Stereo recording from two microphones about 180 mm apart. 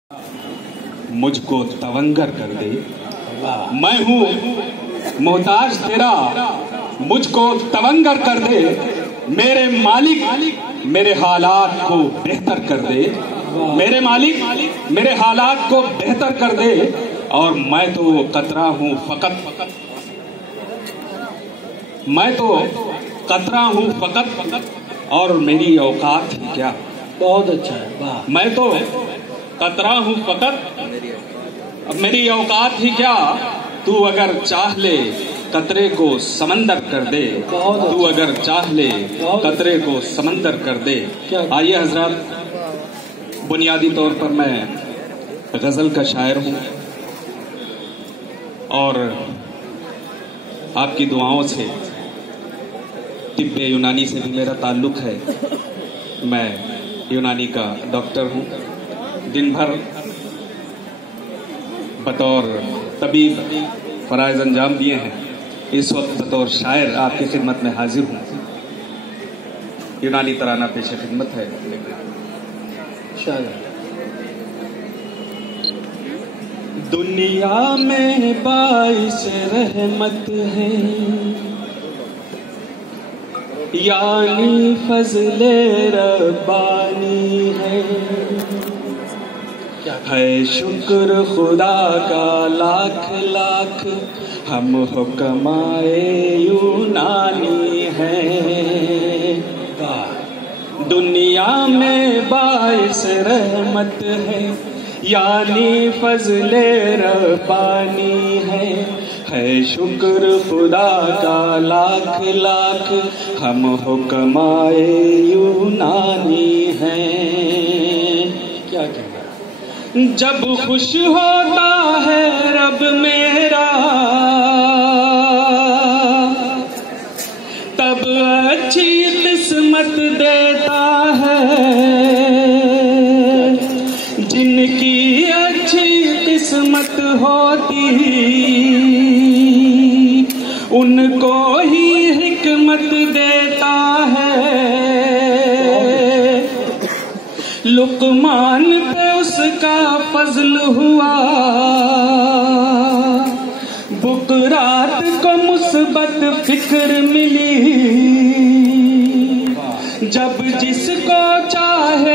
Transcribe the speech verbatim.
मुझको तवंगर कर दे, मैं हूँ मोहताज तेरा, मुझको तवंगर कर दे। मेरे मालिक मेरे हालात को बेहतर कर दे, मेरे मालिक मेरे हालात को बेहतर कर दे। और मैं तो कतरा हूँ फकत, मैं तो कतरा हूँ फकत, और मेरी औकात क्या। बहुत अच्छा है, वाह। मैं तो कतरा हूँ फकत, अब मेरी औकात ही क्या। तू अगर चाह ले कतरे को समंदर कर दे, तू अगर चाह ले कतरे को समंदर कर दे। आइए हजरात, बुनियादी तौर पर मैं गजल का शायर हूँ और आपकी दुआओं से, तिब्बे यूनानी से भी मेरा ताल्लुक है। मैं यूनानी का डॉक्टर हूँ। दिन भर बतौर तबीब फराइज अंजाम दिए हैं, इस वक्त बतौर शायर आपकी खिदमत में हाजिर हूँ। यूनानी तराना पेश खिदमत है। दुनिया में बाइस रहमत है, यानी फजले रब्बानी है। है शुक्र खुदा का लाख लाख, हम हुक्माए यूनानी हैं। दुनिया में बाइस रहमत है, यानी फजले रब्बानी है। है शुक्र खुदा का लाख लाख, हम हुक्माए यूनानी हैं। क्या कहना, जब खुश होता है रब मेरा, तब अच्छी किस्मत देता है। जिनकी अच्छी किस्मत होती, उनको ही हिकमत देता है। लुकमान पे उसका फजल हुआ, बुकरात को मुस्बत फिक्र मिली। जब जिसको चाहे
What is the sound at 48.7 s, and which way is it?
A man's voice, 25° right (ahead or behind).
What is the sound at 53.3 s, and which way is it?
A man's voice, 30° right (ahead or behind).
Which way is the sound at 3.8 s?
30° right (ahead or behind).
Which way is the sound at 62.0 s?
25° right (ahead or behind).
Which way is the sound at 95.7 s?
30° right (ahead or behind).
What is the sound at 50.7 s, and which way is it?
A man's voice, 30° right (ahead or behind).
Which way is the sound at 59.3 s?
30° right (ahead or behind).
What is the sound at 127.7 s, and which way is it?
Music, 30° right (ahead or behind).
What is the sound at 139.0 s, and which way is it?
Music, 35° right (ahead or behind).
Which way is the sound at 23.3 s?
30° right (ahead or behind).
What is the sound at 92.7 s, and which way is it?
Mantra, 30° right (ahead or behind).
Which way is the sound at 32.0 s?
30° right (ahead or behind).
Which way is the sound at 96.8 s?
25° right (ahead or behind).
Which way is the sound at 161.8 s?
30° right (ahead or behind).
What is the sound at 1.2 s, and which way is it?
A man's voice, 35° right (ahead or behind).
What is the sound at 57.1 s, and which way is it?
A man's voice, 25° right (ahead or behind).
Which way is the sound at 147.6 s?
30° right (ahead or behind).